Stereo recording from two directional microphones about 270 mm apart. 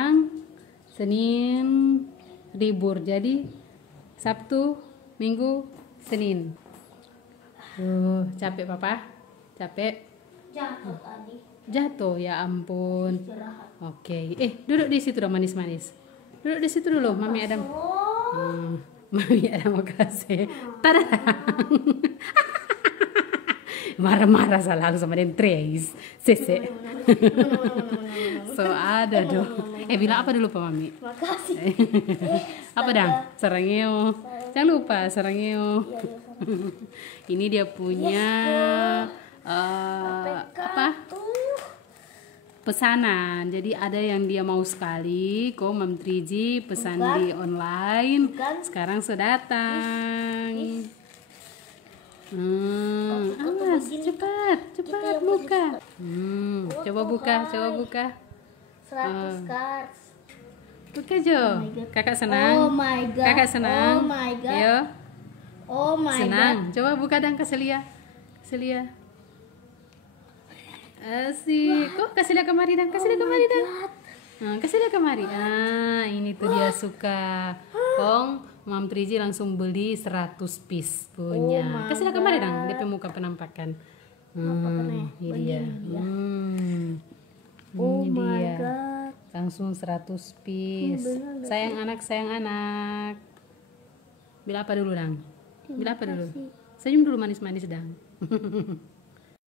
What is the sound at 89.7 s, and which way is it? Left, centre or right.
Speech, centre.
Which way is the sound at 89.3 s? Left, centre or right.
Centre.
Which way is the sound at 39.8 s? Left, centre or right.
Left.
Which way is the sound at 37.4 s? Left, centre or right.
Left.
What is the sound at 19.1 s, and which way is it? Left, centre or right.
A woman's voice, left.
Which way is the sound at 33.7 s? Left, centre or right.
Left.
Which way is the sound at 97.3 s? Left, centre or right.
Left.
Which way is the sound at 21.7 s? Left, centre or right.
Left.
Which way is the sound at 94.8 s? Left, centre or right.
Left.